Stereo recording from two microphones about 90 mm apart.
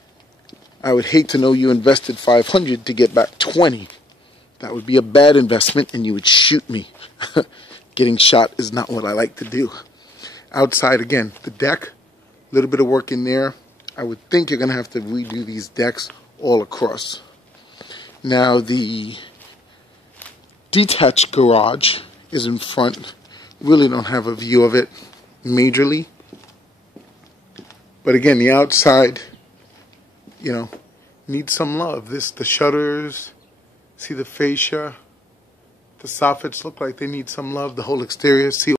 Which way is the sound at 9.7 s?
45° left (ahead or behind).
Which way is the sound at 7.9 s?
90° left.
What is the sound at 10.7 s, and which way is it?
Speech, 25° left (ahead or behind).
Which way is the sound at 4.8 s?
75° left (ahead or behind).